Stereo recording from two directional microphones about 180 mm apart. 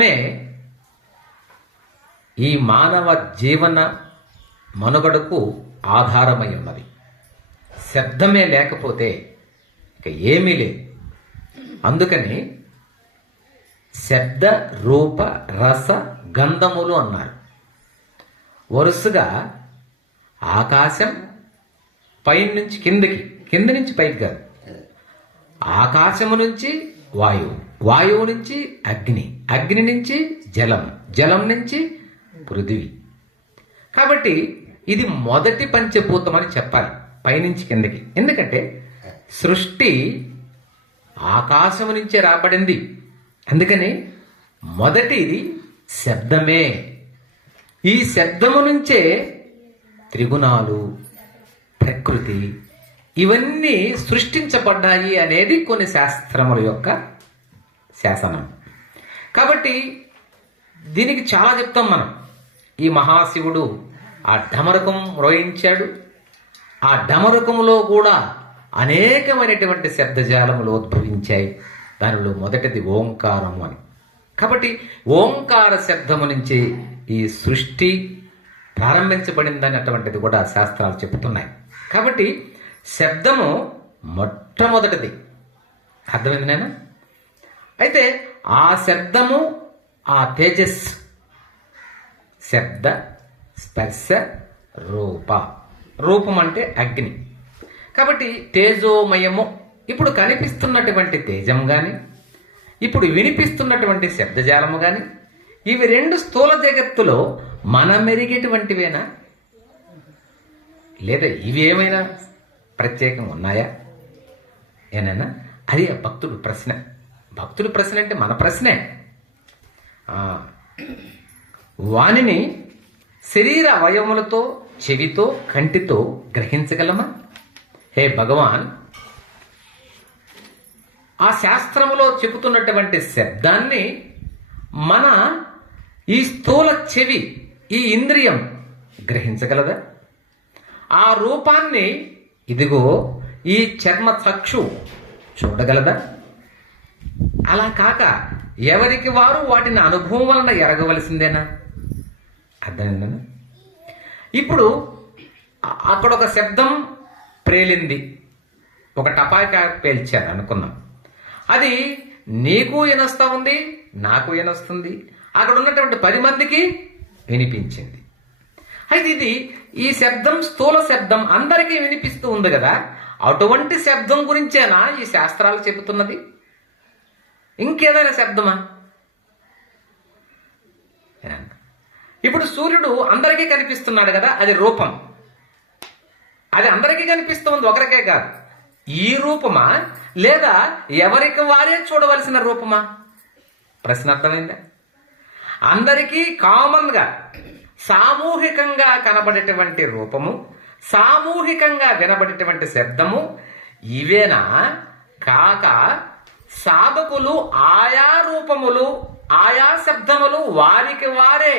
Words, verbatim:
ఈ మానవ జీవన మనుగడకు ఆధారమై ఉన్నది. శబ్దమే లేకపోతే ఇక ఏమీ లేదు. అందుకని శబ్ద రూప రస గంధములు అన్నారు. వరుసగా ఆకాశం పై నుంచి కిందకి, కింద నుంచి పైకి కాదు, ఆకాశము నుంచి వాయువు, వాయువు నుంచి అగ్ని, అగ్ని నుంచి జలం, జలం నుంచి పృథివీ. కాబట్టి ఇది మొదటి పంచభూతం అని చెప్పాలి, పైనుంచి కిందకి. ఎందుకంటే సృష్టి ఆకాశము నుంచే రాబడింది. అందుకని మొదటిది శబ్దమే. ఈ శబ్దము నుంచే త్రిగుణాలు, ప్రకృతి ఇవన్నీ సృష్టించబడ్డాయి అనేది కొన్ని శాస్త్రముల యొక్క శాసనం. కాబట్టి దీనికి చాలా చెప్తాం మనం. ఈ మహాశివుడు ఆ డమరకం రోయించాడు. ఆ డమరకంలో కూడా అనేకమైనటువంటి శబ్దజాలములు ఉద్భవించాయి. దానిలో మొదటిది ఓంకారము అని. కాబట్టి ఓంకార శబ్దము నుంచి ఈ సృష్టి ప్రారంభించబడిందని అటువంటిది కూడా శాస్త్రాలు చెబుతున్నాయి. కాబట్టి శబ్దము మొట్టమొదటిది. అర్థమైంది నేను? అయితే ఆ శబ్దము, ఆ తేజస్, శబ్ద స్పర్శ రూప, రూపం అంటే అగ్ని. కాబట్టి తేజోమయము, ఇప్పుడు కనిపిస్తున్నటువంటి తేజం కానీ, ఇప్పుడు వినిపిస్తున్నటువంటి శబ్దజాలము కానీ, ఇవి రెండు స్థూల జగత్తులో మనం ఎరిగేటువంటివేనా, లేదా ఇవి ఏమైనా ప్రత్యేకంగా ఉన్నాయా? ఏనైనా? అది భక్తుడు ప్రశ్న. భక్తుడు ప్రశ్న అంటే మన ప్రశ్నే. వానిని శరీర అవయవములతో, చెవితో, కంటితో గ్రహించగలమా? హే భగవాన్, ఆ శాస్త్రములో చెబుతున్నటువంటి శబ్దాన్ని మన ఈ స్థూల చెవి, ఈ ఇంద్రియం గ్రహించగలదా? ఆ రూపాన్ని ఇదిగో ఈ చర్మ చక్షు చూడగలదా? అలా కాక ఎవరికి వారు వాటిని అనుభవం వలన ఎరగవలసిందేనా? అర్థమైందా? ఇప్పుడు అక్కడ ఒక శబ్దం ప్రేలింది, ఒక టపాకా పేల్చారు అనుకున్నాం. అది నీకు వినొస్తా ఉంది, నాకు వినొస్తుంది, అక్కడ ఉన్నటువంటి పది మందికి వినిపించింది. అయితే ఇది ఈ శబ్దం స్థూల శబ్దం అందరికీ వినిపిస్తూ ఉంది కదా. అటువంటి శబ్దం గురించేనా ఈ శాస్త్రాలు చెబుతున్నది? ఇంకేదైనా శబ్దమా? ఇప్పుడు సూర్యుడు అందరికీ కనిపిస్తున్నాడు కదా, అది రూపం. అది అందరికీ కనిపిస్తుంది, ఒకరికే కాదు. ఈ రూపమా, లేదా ఎవరికి వారే చూడవలసిన రూపమా? ప్రశ్న అర్థమైందా? అందరికీ కామన్గా సామూహికంగా కనబడేటువంటి రూపము, సామూహికంగా వినబడేటువంటి శబ్దము ఇవేనా? కాక సాధకులు ఆయా రూపములు, ఆయా శబ్దములు వారికి వారే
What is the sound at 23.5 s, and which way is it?
Speech, 35° right (ahead or behind).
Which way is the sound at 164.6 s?
35° right (ahead or behind).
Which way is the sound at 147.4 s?
35° right (ahead or behind).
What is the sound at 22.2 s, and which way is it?
Speech, 35° right (ahead or behind).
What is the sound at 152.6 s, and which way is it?
A man's voice, 40° right (ahead or behind).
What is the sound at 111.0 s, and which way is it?
Speech, 35° right (ahead or behind).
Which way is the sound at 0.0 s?
35° right (ahead or behind).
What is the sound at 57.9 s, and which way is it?
Speech, 35° right (ahead or behind).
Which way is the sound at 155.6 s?
35° right (ahead or behind).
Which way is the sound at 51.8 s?
35° right (ahead or behind).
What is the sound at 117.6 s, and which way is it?
Speech, 35° right (ahead or behind).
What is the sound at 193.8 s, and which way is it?
A woman's voice, 35° right (ahead or behind).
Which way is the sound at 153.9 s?
35° right (ahead or behind).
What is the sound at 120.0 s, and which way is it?
Cough, 35° right (ahead or behind).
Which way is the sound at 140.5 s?
35° right (ahead or behind).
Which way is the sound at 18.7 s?
35° right (ahead or behind).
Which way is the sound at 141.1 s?
40° right (ahead or behind).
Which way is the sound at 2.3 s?
35° right (ahead or behind).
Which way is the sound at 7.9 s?
35° right (ahead or behind).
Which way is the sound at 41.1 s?
35° right (ahead or behind).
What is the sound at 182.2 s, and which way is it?
A woman's voice, 35° right (ahead or behind).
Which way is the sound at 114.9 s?
35° right (ahead or behind).